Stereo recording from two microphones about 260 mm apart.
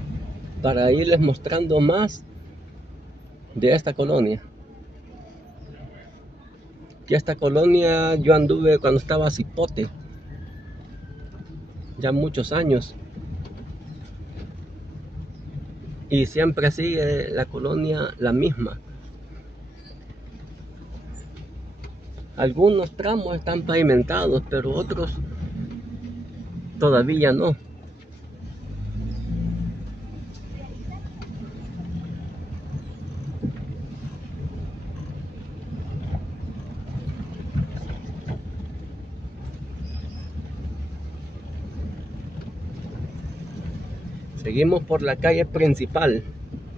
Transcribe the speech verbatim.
para irles mostrando más de esta colonia. Que esta colonia yo anduve cuando estaba cipote, ya muchos años, y siempre sigue la colonia la misma. Algunos tramos están pavimentados, pero otros todavía no. Seguimos por la calle principal.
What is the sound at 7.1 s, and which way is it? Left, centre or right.
Speech, centre.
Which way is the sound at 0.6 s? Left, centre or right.
Centre.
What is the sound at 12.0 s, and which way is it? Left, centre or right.
Speech, centre.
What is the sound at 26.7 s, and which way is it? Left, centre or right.
Speech, centre.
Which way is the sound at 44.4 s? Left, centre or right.
Centre.